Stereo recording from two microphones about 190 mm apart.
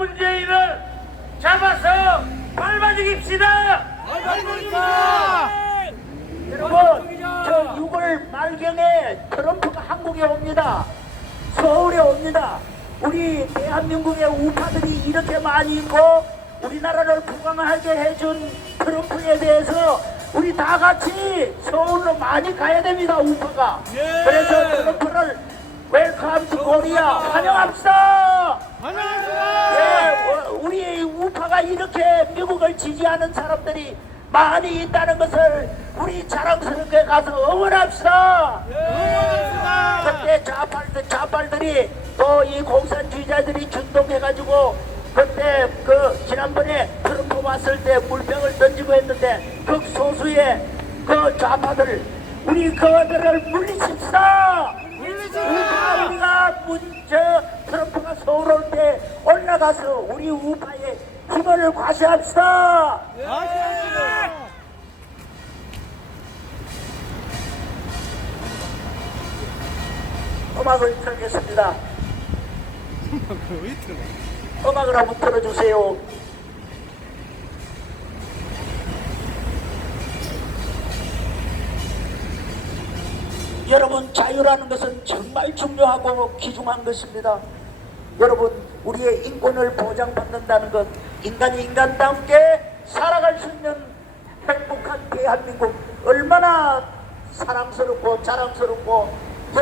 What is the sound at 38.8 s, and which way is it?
A man's voice, 5° left (ahead or behind).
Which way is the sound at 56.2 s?
10° right (ahead or behind).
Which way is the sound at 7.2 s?
10° left (ahead or behind).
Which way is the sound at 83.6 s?
35° right (ahead or behind).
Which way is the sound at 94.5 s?
10° right (ahead or behind).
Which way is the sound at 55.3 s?
Centre (ahead or behind).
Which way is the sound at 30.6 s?
Centre (ahead or behind).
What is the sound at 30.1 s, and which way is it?
Speech, 20° left (ahead or behind).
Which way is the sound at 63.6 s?
15° left (ahead or behind).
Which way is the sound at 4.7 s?
Centre (ahead or behind).